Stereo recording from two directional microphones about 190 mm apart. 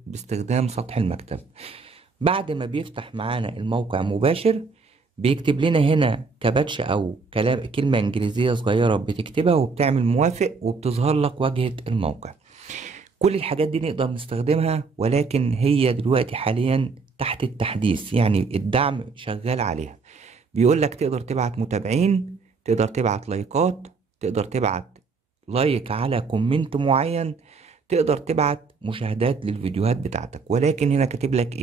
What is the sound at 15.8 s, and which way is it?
Speech, 30° right (ahead or behind).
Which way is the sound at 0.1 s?
35° right (ahead or behind).